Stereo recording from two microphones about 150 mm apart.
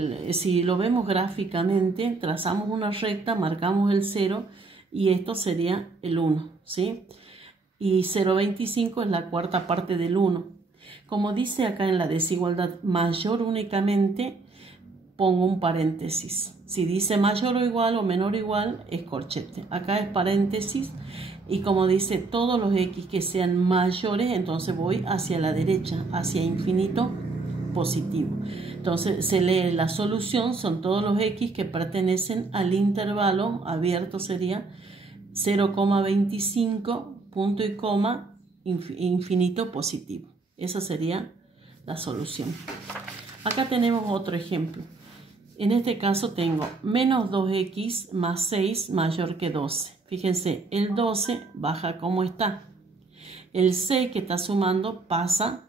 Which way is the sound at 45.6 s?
40° right (ahead or behind).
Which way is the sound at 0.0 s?
45° right (ahead or behind).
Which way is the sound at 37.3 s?
35° right (ahead or behind).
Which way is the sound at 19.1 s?
40° right (ahead or behind).